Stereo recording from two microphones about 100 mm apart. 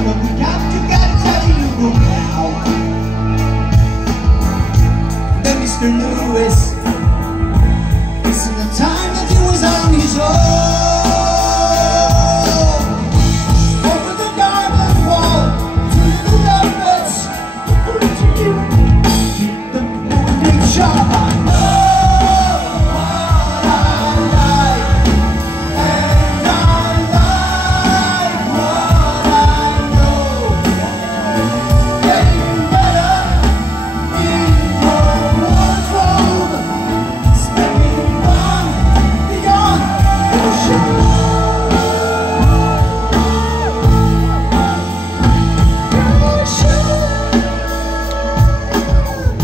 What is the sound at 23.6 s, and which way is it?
Music, 25° right (ahead or behind).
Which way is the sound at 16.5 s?
25° right (ahead or behind).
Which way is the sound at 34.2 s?
25° right (ahead or behind).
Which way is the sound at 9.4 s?
20° right (ahead or behind).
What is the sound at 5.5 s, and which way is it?
Music, 25° right (ahead or behind).